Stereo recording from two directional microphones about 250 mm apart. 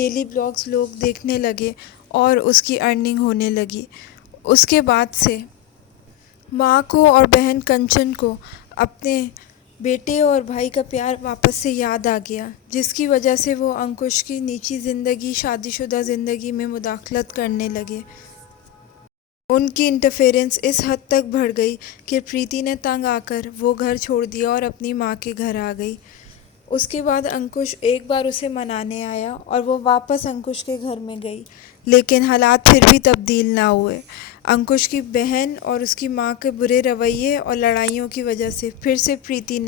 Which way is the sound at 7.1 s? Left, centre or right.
Left.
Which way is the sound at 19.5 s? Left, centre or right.
Left.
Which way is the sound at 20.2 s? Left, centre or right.
Left.